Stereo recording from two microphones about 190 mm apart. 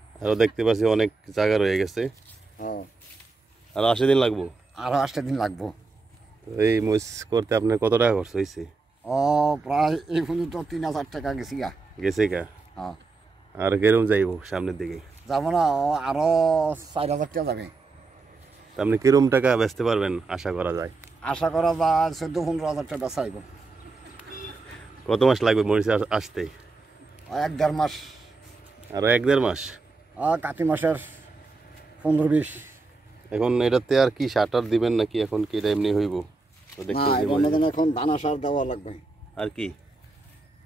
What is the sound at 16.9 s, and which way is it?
Speech, 35° right (ahead or behind).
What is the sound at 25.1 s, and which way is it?
Speech, centre (ahead or behind).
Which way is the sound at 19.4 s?
Centre (ahead or behind).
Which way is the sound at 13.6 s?
10° right (ahead or behind).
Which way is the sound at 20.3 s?
5° right (ahead or behind).